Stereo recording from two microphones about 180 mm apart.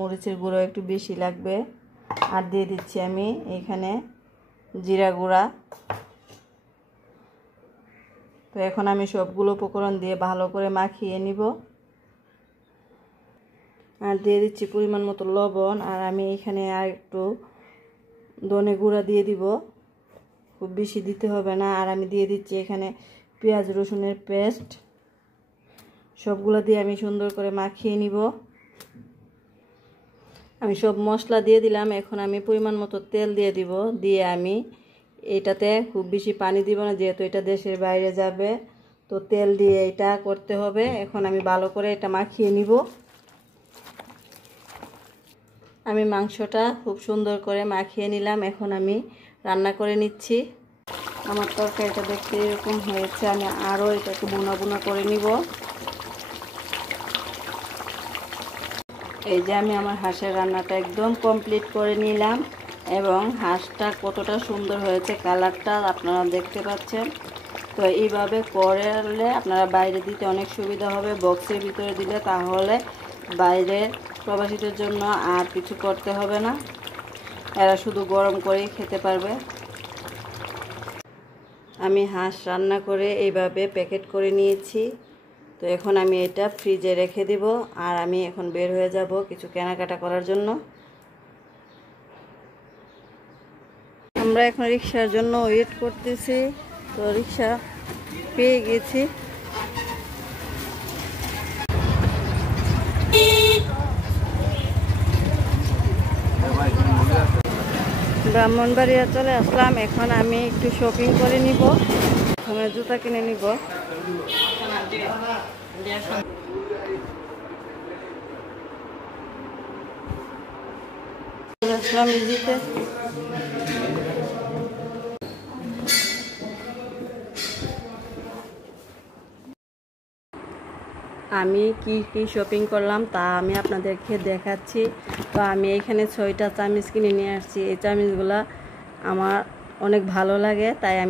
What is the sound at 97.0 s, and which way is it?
Speech, 15° left (ahead or behind).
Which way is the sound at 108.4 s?
5° right (ahead or behind).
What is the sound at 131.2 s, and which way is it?
Speech, 10° right (ahead or behind).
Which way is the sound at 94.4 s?
Centre (ahead or behind).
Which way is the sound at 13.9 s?
15° right (ahead or behind).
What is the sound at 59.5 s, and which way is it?
Speech, centre (ahead or behind).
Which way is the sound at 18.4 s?
15° right (ahead or behind).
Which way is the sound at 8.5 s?
10° right (ahead or behind).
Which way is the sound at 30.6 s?
10° right (ahead or behind).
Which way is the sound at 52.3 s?
10° left (ahead or behind).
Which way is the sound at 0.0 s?
15° right (ahead or behind).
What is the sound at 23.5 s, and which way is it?
Speech, 20° right (ahead or behind).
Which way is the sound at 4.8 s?
Centre (ahead or behind).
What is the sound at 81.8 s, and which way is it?
Speech, centre (ahead or behind).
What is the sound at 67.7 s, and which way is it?
Speech, centre (ahead or behind).